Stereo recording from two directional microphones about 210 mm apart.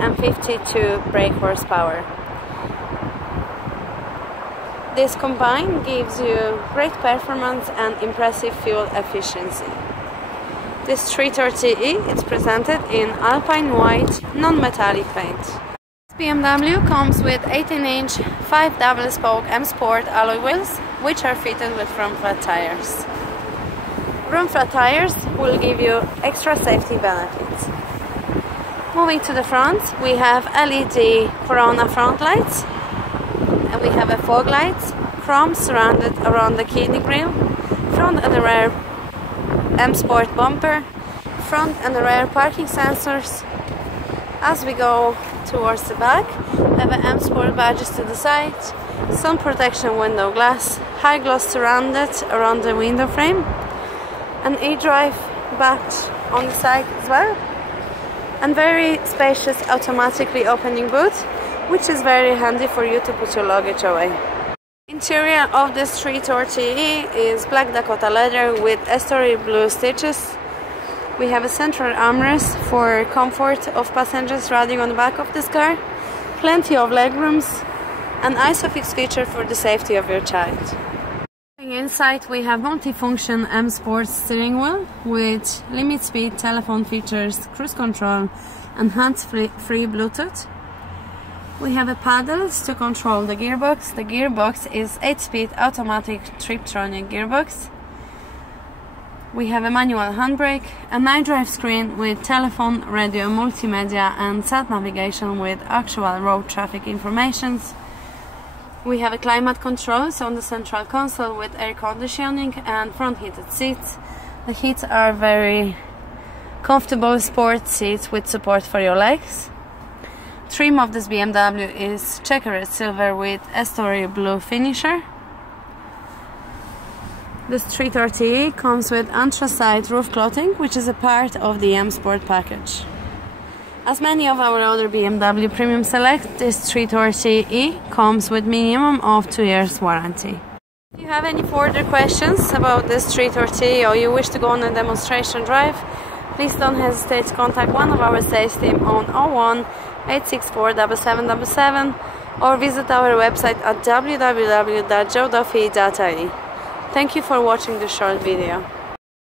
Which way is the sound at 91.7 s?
10° right (ahead or behind).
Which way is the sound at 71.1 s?
5° right (ahead or behind).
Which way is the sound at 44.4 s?
Centre (ahead or behind).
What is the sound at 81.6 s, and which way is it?
Speech, 10° right (ahead or behind).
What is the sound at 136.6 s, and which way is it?
Speech, centre (ahead or behind).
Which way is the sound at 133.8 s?
25° right (ahead or behind).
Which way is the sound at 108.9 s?
5° right (ahead or behind).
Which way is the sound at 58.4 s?
5° left (ahead or behind).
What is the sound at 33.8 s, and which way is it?
Speech, centre (ahead or behind).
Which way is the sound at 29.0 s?
5° right (ahead or behind).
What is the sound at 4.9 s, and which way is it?
Speech, centre (ahead or behind).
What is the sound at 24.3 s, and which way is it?
Speech, centre (ahead or behind).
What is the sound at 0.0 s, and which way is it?
Speech, 5° left (ahead or behind).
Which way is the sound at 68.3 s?
Centre (ahead or behind).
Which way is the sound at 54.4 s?
5° right (ahead or behind).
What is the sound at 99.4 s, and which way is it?
Speech, 5° right (ahead or behind).